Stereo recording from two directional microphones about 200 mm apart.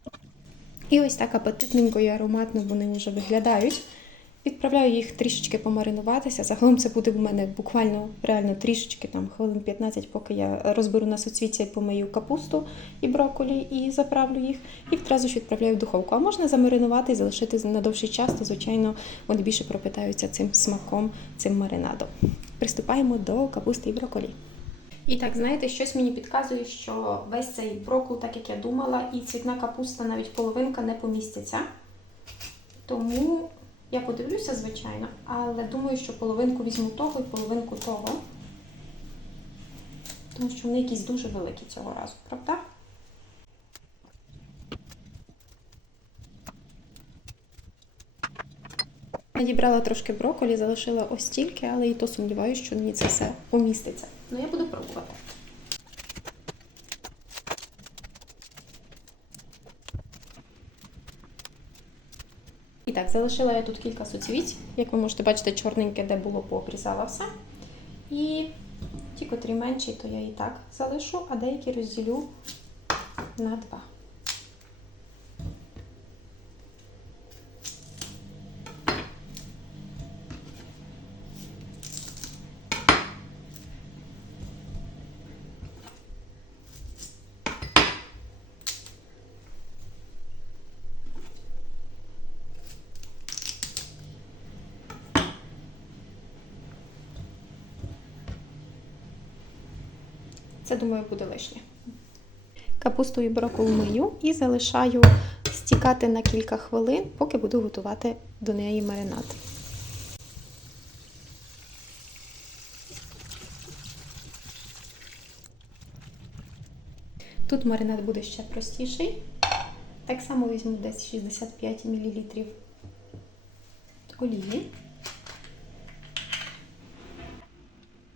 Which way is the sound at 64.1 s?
30° left (ahead or behind).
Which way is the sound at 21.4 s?
40° left (ahead or behind).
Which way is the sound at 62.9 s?
40° left (ahead or behind).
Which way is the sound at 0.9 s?
40° left (ahead or behind).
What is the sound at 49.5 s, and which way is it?
Speech, 40° left (ahead or behind).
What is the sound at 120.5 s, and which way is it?
Speech, 35° left (ahead or behind).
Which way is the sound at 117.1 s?
50° left (ahead or behind).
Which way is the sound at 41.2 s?
25° left (ahead or behind).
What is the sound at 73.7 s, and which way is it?
A woman's voice, 30° left (ahead or behind).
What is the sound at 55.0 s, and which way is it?
Speech, 20° left (ahead or behind).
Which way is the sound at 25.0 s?
50° left (ahead or behind).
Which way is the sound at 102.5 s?
5° left (ahead or behind).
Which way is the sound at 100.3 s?
30° left (ahead or behind).